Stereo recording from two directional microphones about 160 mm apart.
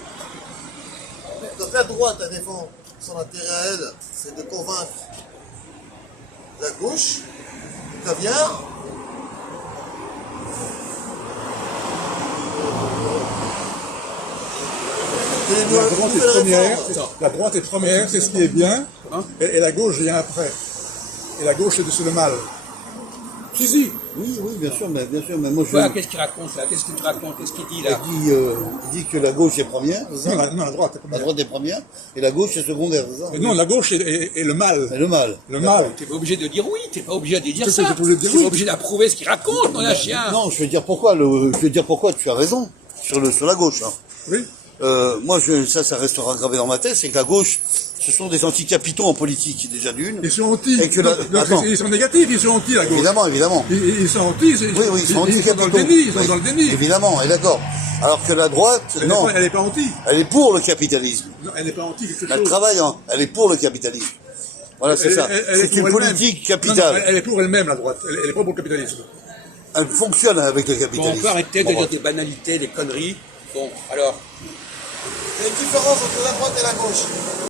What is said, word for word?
Donc la droite, elle défend son intérêt à elle, c'est de convaincre la gauche, le caviar. La droite est première, la droite est première, c'est ce qui est bien, hein, et, et la gauche vient après. Et la gauche, c'est le mal. Si, si. Oui, oui, bien sûr, mais bien sûr, mais moi je... Ouais, qu'est-ce qu'il raconte là? Qu'est-ce qu'il te raconte? Qu'est-ce qu'il dit là? Il dit, euh, il dit que la gauche est première. Non, la, non, la droite est première. La droite est première, et la gauche est secondaire, c'est ça? Mais non, la gauche est, est, est le mal. Et le mal. Le mal. T'es pas obligé de dire oui, t'es pas obligé de dire ça. T'es oui. pas obligé d'approuver ce qu'il raconte, mon chien. Non, je vais dire pourquoi, le, je vais dire pourquoi tu as raison, sur, le, sur la gauche. Hein. Oui. Euh, moi, je, ça, ça restera gravé dans ma tête, c'est que la gauche, ce sont des anti-capitaux en politique, déjà d'une. Ils sont anti. Et que la, donc, ils sont négatifs, ils sont anti, la gauche. Évidemment, évidemment. Ils, ils sont anti, oui, oui, ils sont anti-capitaux. Ils sont dans le déni, ils sont oui, dans le déni. Évidemment, et d'accord. Alors que la droite, elle non. Est pas, elle n'est pas anti. Elle est pour le capitalisme. Non, elle n'est pas anti quelque chose. Elle travaille, hein, elle est pour le capitalisme. Voilà, c'est ça. C'est une politique capitale. Non, non, elle est pour elle-même, la droite. Elle, elle est pas pour le capitalisme. Elle fonctionne avec le capitalisme. Bon, on peut arrêter de bon, dire des banalités, des conneries. Bon, alors. Il y a une différence entre la droite et la gauche.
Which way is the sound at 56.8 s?
20° right (ahead or behind).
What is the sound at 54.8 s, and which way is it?
Speech, 20° right (ahead or behind).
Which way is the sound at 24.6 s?
65° right (ahead or behind).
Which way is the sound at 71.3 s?
45° right (ahead or behind).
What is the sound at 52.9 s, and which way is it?
Speech, 20° right (ahead or behind).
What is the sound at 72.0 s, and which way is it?
Speech, 20° right (ahead or behind).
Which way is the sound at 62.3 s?
20° right (ahead or behind).